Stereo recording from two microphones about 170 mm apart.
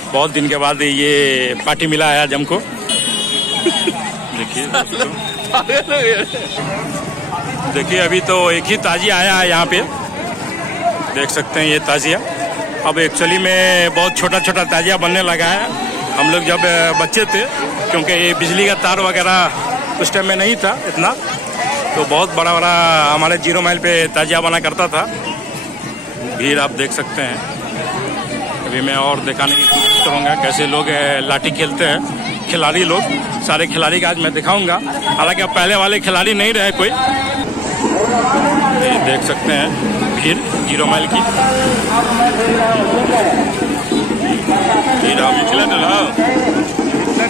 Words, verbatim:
बहुत दिन के बाद ये पार्टी मिला है आज हमको। देखिए देखिए अभी तो एक ही ताजिया आया है यहाँ पे, देख सकते हैं ये ताजिया। अब एक्चुअली में बहुत छोटा छोटा ताजिया बनने लगा है। हम लोग जब बच्चे थे, क्योंकि ये बिजली का तार वगैरह उस टाइम में नहीं था इतना, तो बहुत बड़ा बड़ा हमारे जीरो माइल पे ताजिया बना करता था। भीड़ आप देख सकते हैं। अभी मैं और दिखाने की कोशिश करूँगा कैसे लोग लाठी खेलते हैं, खिलाड़ी लोग, सारे खिलाड़ी का आज मैं दिखाऊंगा। हालांकि अब पहले वाले खिलाड़ी नहीं रहे कोई। ये देख सकते हैं भीड़ जीरो माइल की। भीड़ आप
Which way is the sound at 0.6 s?
5° right (ahead or behind).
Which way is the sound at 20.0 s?
20° right (ahead or behind).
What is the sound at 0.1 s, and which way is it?
Speech, 25° right (ahead or behind).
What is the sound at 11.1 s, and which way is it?
A man's voice, centre (ahead or behind).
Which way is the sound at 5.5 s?
20° right (ahead or behind).